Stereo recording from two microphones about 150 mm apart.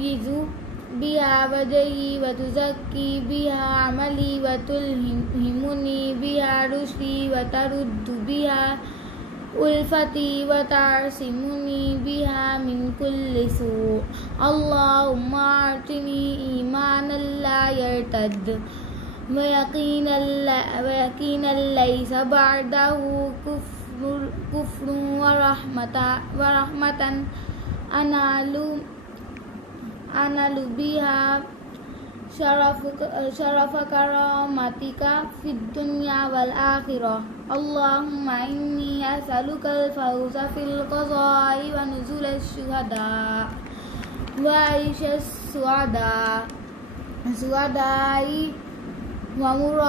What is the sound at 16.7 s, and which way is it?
Child singing, 35° right (ahead or behind).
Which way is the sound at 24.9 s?
40° right (ahead or behind).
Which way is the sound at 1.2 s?
40° right (ahead or behind).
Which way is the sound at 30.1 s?
35° right (ahead or behind).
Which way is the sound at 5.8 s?
40° right (ahead or behind).